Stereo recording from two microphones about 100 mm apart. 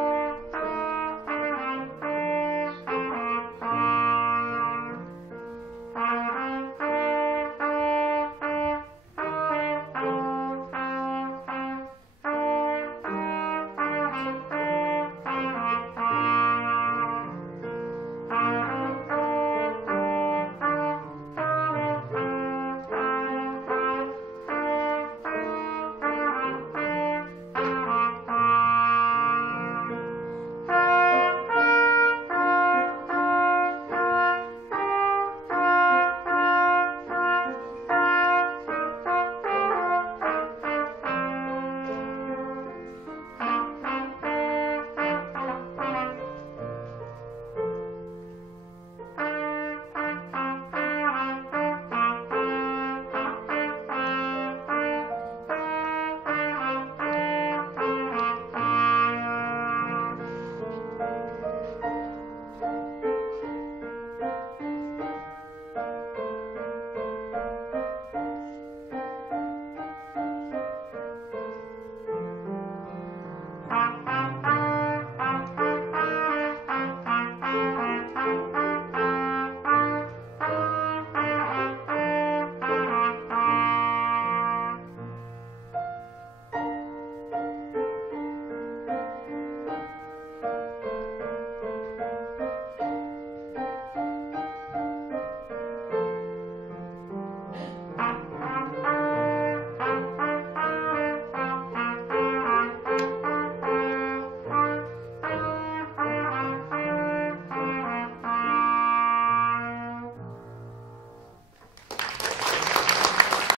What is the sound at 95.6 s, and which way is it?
Music, 5° right (ahead or behind).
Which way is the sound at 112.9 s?
45° right (ahead or behind).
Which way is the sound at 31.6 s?
30° left (ahead or behind).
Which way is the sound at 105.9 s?
15° left (ahead or behind).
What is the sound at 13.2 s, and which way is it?
Trumpet, 15° left (ahead or behind).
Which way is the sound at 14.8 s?
10° left (ahead or behind).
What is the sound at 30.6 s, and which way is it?
Trumpet, 15° left (ahead or behind).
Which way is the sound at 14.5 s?
20° left (ahead or behind).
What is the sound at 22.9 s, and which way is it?
Brass instrument, 15° left (ahead or behind).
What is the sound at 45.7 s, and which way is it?
Brass instrument, 10° left (ahead or behind).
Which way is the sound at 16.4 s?
20° left (ahead or behind).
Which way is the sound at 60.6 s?
5° left (ahead or behind).